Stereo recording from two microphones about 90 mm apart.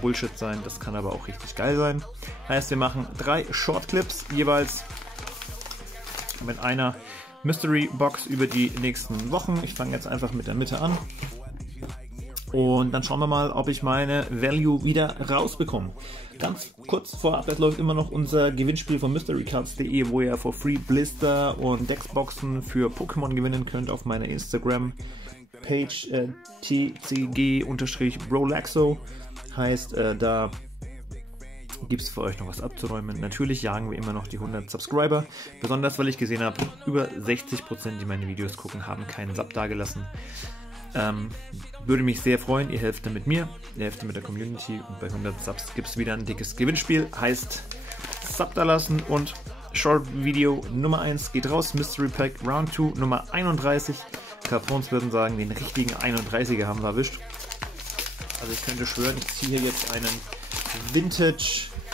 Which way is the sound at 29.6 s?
55° right (ahead or behind).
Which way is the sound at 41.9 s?
20° right (ahead or behind).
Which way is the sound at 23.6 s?
70° right (ahead or behind).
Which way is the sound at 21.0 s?
60° right (ahead or behind).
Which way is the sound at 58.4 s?
10° right (ahead or behind).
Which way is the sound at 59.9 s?
25° right (ahead or behind).